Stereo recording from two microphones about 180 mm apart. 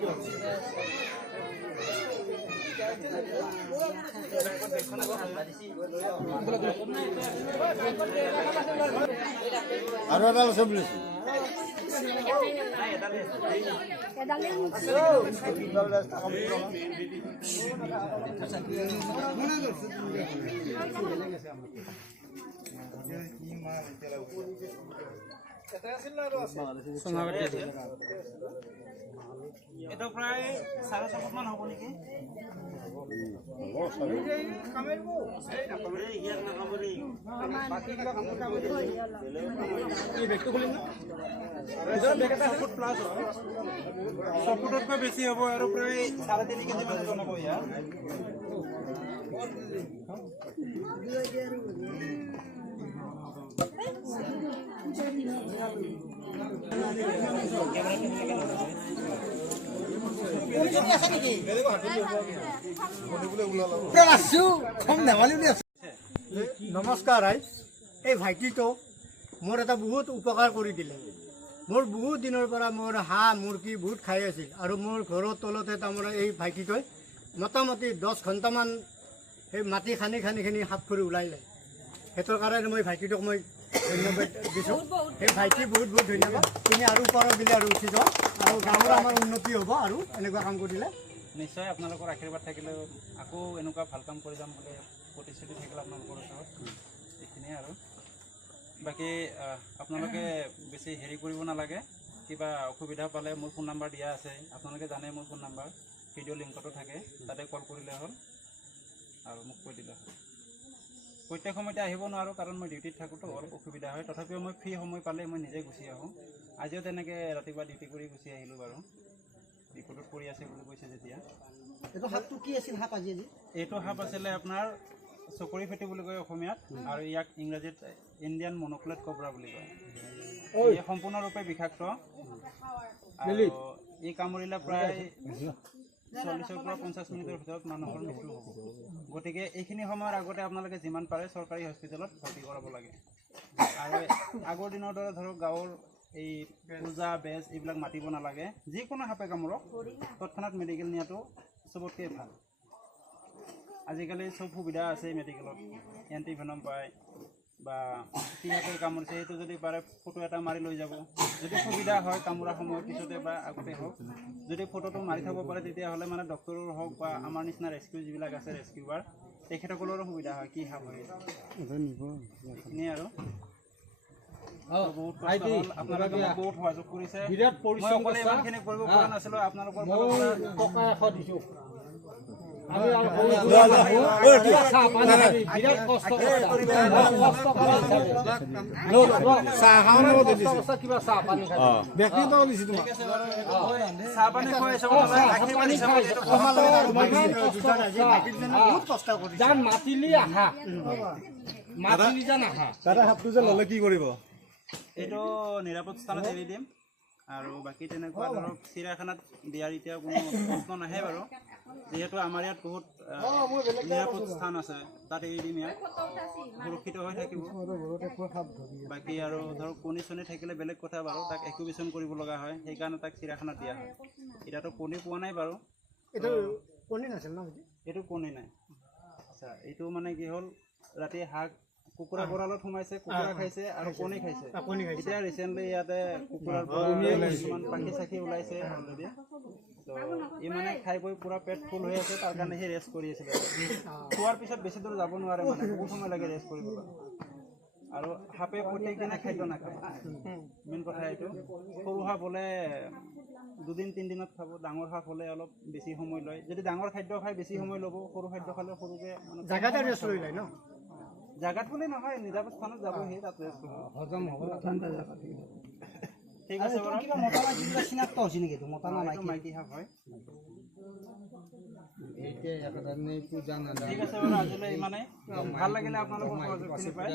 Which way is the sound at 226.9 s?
20° left (ahead or behind).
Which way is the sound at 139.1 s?
Centre (ahead or behind).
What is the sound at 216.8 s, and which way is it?
A man's voice, 5° right (ahead or behind).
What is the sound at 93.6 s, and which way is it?
Speech, centre (ahead or behind).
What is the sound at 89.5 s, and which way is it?
A man's voice, 15° left (ahead or behind).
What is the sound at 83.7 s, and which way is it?
Speech, 20° left (ahead or behind).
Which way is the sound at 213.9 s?
20° right (ahead or behind).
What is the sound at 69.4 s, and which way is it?
A man's voice, 5° left (ahead or behind).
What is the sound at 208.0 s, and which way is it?
A man's voice, centre (ahead or behind).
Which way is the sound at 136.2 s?
Centre (ahead or behind).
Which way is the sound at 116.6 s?
5° right (ahead or behind).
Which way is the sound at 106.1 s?
5° right (ahead or behind).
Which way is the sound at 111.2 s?
Centre (ahead or behind).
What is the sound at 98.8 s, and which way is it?
Speech, centre (ahead or behind).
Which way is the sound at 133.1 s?
Centre (ahead or behind).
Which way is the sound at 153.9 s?
5° right (ahead or behind).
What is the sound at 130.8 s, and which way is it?
A man's voice, 5° right (ahead or behind).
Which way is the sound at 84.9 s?
35° left (ahead or behind).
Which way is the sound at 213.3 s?
40° right (ahead or behind).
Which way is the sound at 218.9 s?
Centre (ahead or behind).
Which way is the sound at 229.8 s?
5° right (ahead or behind).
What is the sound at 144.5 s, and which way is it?
A man's voice, 5° right (ahead or behind).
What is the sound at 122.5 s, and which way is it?
Speech, 45° left (ahead or behind).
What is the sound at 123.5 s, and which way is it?
A man's voice, 5° right (ahead or behind).